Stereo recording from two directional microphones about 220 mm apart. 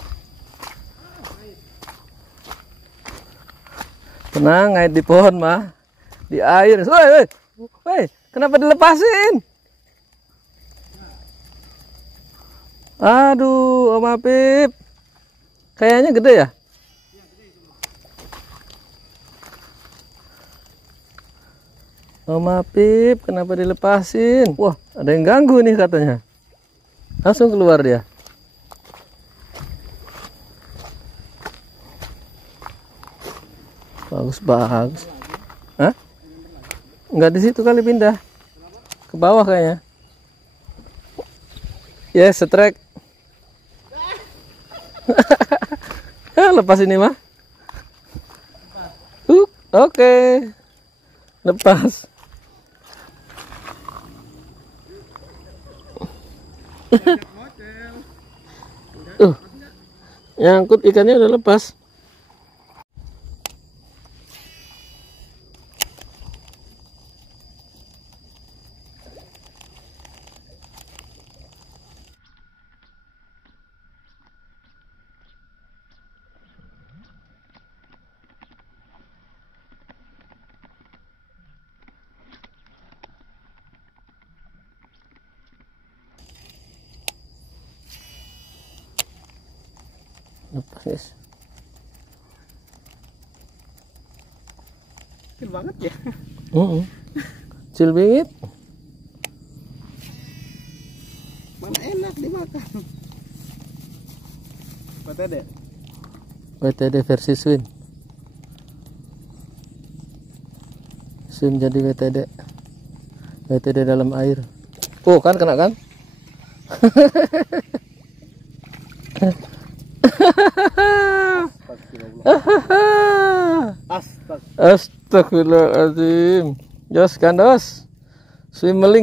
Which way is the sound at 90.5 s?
10° right (ahead or behind).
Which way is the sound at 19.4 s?
15° right (ahead or behind).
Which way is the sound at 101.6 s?
55° left (ahead or behind).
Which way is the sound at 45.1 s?
Centre (ahead or behind).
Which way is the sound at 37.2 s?
10° right (ahead or behind).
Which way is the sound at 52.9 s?
10° right (ahead or behind).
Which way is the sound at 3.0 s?
10° right (ahead or behind).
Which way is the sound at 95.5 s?
60° left (ahead or behind).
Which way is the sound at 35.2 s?
10° right (ahead or behind).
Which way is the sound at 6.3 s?
5° right (ahead or behind).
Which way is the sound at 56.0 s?
5° left (ahead or behind).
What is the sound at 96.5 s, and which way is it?
Speech, 15° right (ahead or behind).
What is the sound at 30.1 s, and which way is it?
Walk, 20° right (ahead or behind).